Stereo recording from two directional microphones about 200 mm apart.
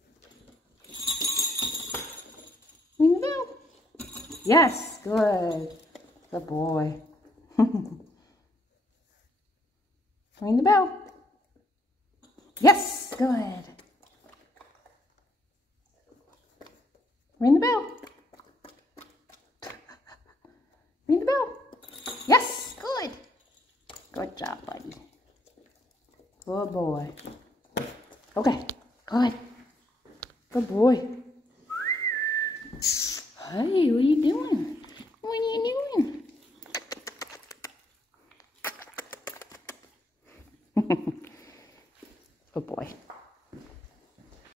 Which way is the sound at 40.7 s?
15° left (ahead or behind).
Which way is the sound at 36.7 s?
15° left (ahead or behind).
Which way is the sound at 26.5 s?
15° left (ahead or behind).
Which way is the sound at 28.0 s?
20° left (ahead or behind).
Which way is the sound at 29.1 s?
20° left (ahead or behind).